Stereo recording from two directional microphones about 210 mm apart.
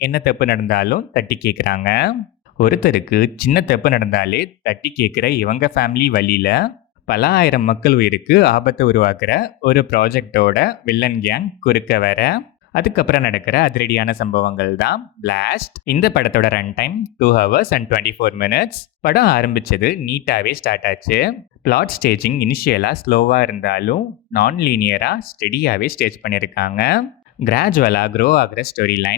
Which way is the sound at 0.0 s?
45° left (ahead or behind).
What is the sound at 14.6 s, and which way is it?
Speech, 50° left (ahead or behind).